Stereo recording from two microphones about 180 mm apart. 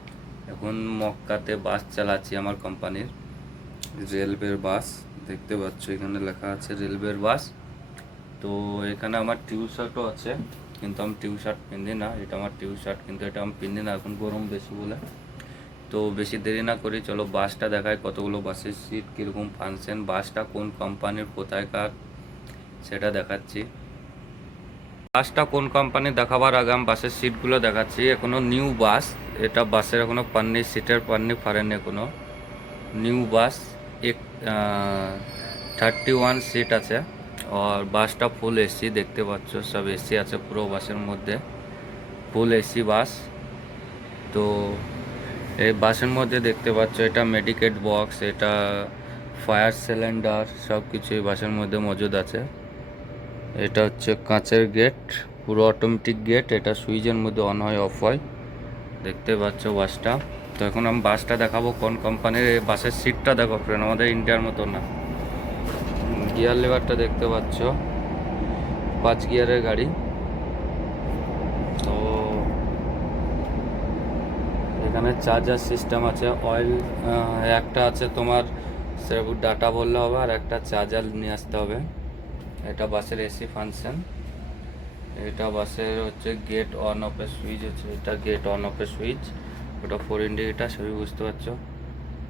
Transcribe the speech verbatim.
এখন মক্কাতে বাস চালাচ্ছি আমার কোম্পানির, রেলওয়ের বাস। দেখতে পাচ্ছ এখানে লেখা আছে রেলওয়ের বাস। তো এখানে আমার টিউ শার্টও আছে, কিন্তু আমি টিউ শার্ট পিন্ধি না। এটা আমার টিউ শার্ট, কিন্তু এটা আমি পিন্ধি না, এখন গরম বেশি বলে। তো বেশি দেরি না করি, চলো বাসটা দেখায় কতগুলো বাসের সিট, কীরকম ফাংশন, বাসটা কোন কোম্পানির, কোথায়কার সেটা দেখাচ্ছি। বাসটা কোন কোম্পানির দেখাবার আগে আমি বাসের সিটগুলো দেখাচ্ছি। এখনও নিউ বাস, এটা বাসের এখনও পান্নি সিটের পান্নি ফারেনি, এখনও নিউ বাস। এক থার্টি ওয়ান সিট আছে, আর বাসটা ফুল এসি, দেখতে পাচ্ছ সব এসি আছে পুরো বাসের মধ্যে, ফুল এসি বাস। তো এই বাসের মধ্যে দেখতে পাচ্ছ এটা মেডিকেট বক্স, এটা ফায়ার সিলিন্ডার, সব কিছু এই বাসের মধ্যে মজুদ আছে। এটা হচ্ছে কাঁচের গেট, পুরো অটোমেটিক গেট, এটা সুইচের মধ্যে অন হয় অফ হয়, দেখতে পাচ্ছ বাসটা। তো এখন আমি বাসটা দেখাবো কোন কোম্পানির। এই বাসের সিটটা দেখো ফ্রেন্ড, আমাদের ইন্ডিয়ার মতো না। গিয়ার লিভারটা দেখতে পাচ্ছ, পাঁচ গিয়ারের গাড়ি। তো এখানে চার্জার সিস্টেম আছে, অয়েল একটা আছে তোমার সেরকম ডাটা বললে হবে, আর একটা চার্জার নিয়ে আসতে হবে। এটা বাসের এসি ফাংশন। এটা বাসের হচ্ছে গেট অন অফের সুইচ হচ্ছে, এটা গেট অন অফের সুইচ, ওটা ফোর ইন্ডিকেটার, সবই বুঝতে পারছো।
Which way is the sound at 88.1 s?
10° right (ahead or behind).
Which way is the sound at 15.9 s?
Centre (ahead or behind).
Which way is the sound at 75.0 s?
15° right (ahead or behind).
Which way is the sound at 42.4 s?
10° left (ahead or behind).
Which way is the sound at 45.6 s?
5° left (ahead or behind).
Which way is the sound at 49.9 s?
20° left (ahead or behind).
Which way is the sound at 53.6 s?
5° left (ahead or behind).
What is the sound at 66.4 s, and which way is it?
Speech, 5° right (ahead or behind).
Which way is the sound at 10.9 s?
Centre (ahead or behind).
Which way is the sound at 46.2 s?
10° left (ahead or behind).